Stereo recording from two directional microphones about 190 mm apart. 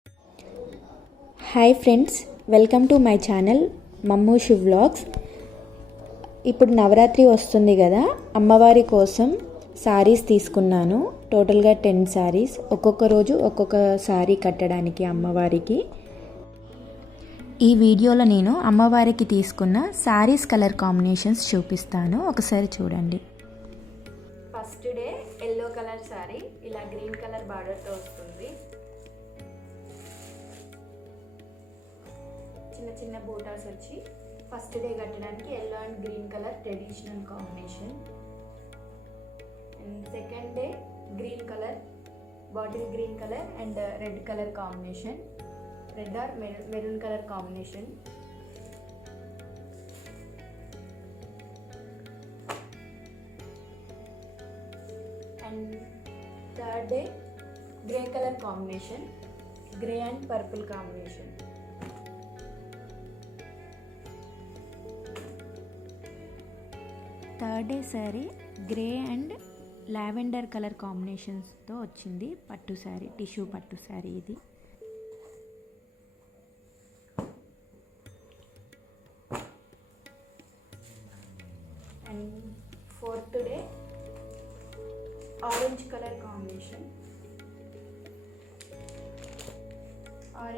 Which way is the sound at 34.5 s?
15° right (ahead or behind).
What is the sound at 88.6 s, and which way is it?
Music, centre (ahead or behind).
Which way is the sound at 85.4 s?
10° right (ahead or behind).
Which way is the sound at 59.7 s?
Centre (ahead or behind).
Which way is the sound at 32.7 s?
15° right (ahead or behind).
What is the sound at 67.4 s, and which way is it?
Music, 15° left (ahead or behind).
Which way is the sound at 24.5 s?
5° left (ahead or behind).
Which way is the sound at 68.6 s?
10° left (ahead or behind).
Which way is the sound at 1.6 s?
Centre (ahead or behind).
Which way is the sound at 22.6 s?
20° left (ahead or behind).